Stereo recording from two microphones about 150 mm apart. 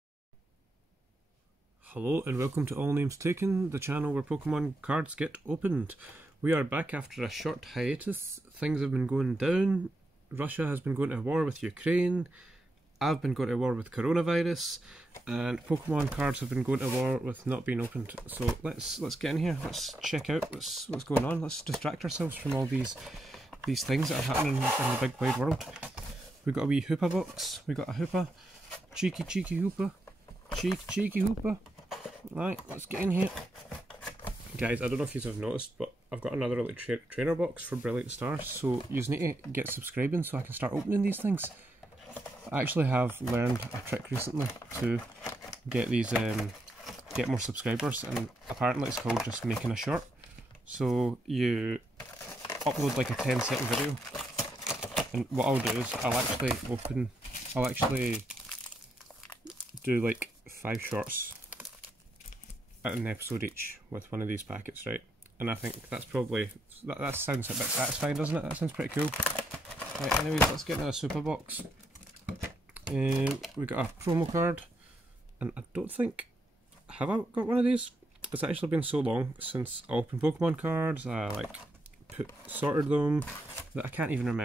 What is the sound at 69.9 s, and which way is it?
Speech, 5° left (ahead or behind).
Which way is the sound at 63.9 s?
15° right (ahead or behind).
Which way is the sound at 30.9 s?
10° right (ahead or behind).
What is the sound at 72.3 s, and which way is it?
Computer keyboard, 10° right (ahead or behind).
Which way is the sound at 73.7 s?
15° right (ahead or behind).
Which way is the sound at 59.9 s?
10° right (ahead or behind).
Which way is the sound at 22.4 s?
20° right (ahead or behind).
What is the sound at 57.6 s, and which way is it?
Speech, 5° right (ahead or behind).